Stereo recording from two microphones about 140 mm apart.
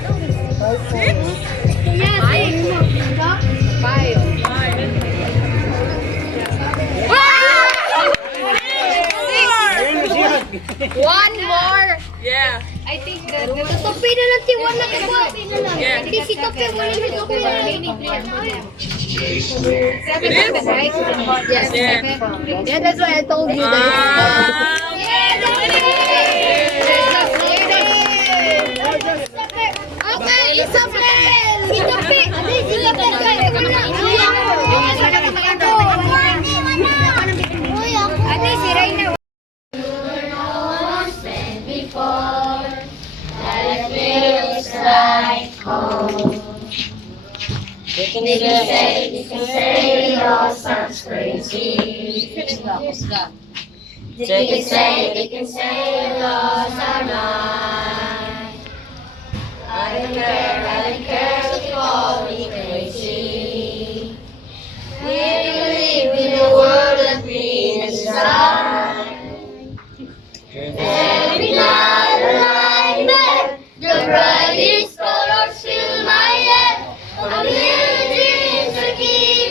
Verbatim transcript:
Six? Five. Five. One more. Yeah. I think that the topi na lang ti one na topi na lang. Yeah. Di si topi wala na topi na lang. Seven, right? Yes. Yeah. Yeah, that's why I told you that. Yeah. Okay, Isabel. Si topi. Si topi. Ate, si Reyna. Like home. They can say, they can say, all sounds crazy. They can say, they can say, laws are mine. I don't care, I don't care, they call me crazy. We live in a world that we design. Every night I lie in bed, the brightest colors fill my head. I'm living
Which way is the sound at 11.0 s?
25° right (ahead or behind).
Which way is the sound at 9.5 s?
15° left (ahead or behind).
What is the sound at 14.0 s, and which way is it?
Speech, 60° right (ahead or behind).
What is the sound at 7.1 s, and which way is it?
Children playing, 5° right (ahead or behind).